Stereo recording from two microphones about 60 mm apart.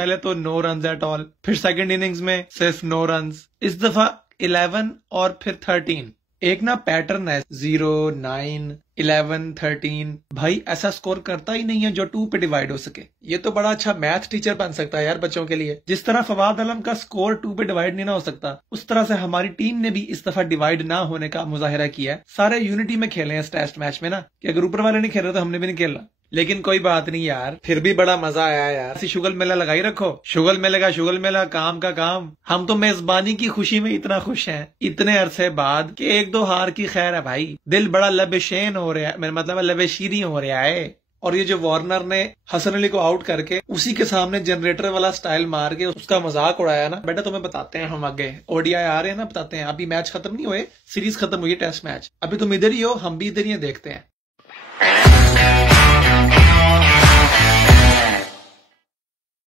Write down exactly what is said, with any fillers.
पहले तो no run at all, फिर सेकंड इनिंग्स में सिर्फ नो रन, इस दफा इलेवन और फिर थर्टीन। एक ना पैटर्न है जीरो, नाइन, इलेवन, थर्टीन। भाई ऐसा स्कोर करता ही नहीं है जो टू पे डिवाइड हो सके। ये तो बड़ा अच्छा मैथ टीचर बन सकता है यार बच्चों के लिए। जिस तरह फवाद आलम का स्कोर टू पे डिवाइड नहीं ना हो सकता, उस तरह से हमारी टीम ने भी इस दफा डिवाइड ना होने का मुजाहिरा किया है। सारे यूनिटी में खेले हैं इस टेस्ट मैच में ना, कि अगर ऊपर वाले नहीं खेल रहे तो हमने भी नहीं खेलना। लेकिन कोई बात नहीं यार, फिर भी बड़ा मजा आया यार। ऐसी शुगल मेला लगाई रखो, शुगल मेले का शुगल मेला, काम का काम। हम तो मेजबानी की खुशी में इतना खुश हैं इतने अरसे बाद कि एक दो हार की खैर है भाई। दिल बड़ा लबेशेन हो रहा है, मेरा मतलब लबेशीरी हो रहा है। और ये जो वार्नर ने हसन अली को आउट करके उसी के सामने जनरेटर वाला स्टाइल मार के उसका मजाक उड़ाया ना, बेटा तुम्हें बताते हैं हम आगे। ओडीआई आ रहे हैं ना, बताते हैं। अभी मैच खत्म नहीं हुए, सीरीज खत्म हुई टेस्ट मैच। अभी तुम इधर ही हो, हम भी इधर ही देखते हैं।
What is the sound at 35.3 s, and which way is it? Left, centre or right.
Speech, left.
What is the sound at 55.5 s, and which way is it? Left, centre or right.
Music, centre.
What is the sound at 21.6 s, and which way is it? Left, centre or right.
Speech, centre.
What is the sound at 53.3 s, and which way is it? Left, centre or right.
Speech, centre.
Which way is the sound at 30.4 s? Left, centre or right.
Centre.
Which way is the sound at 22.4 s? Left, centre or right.
Centre.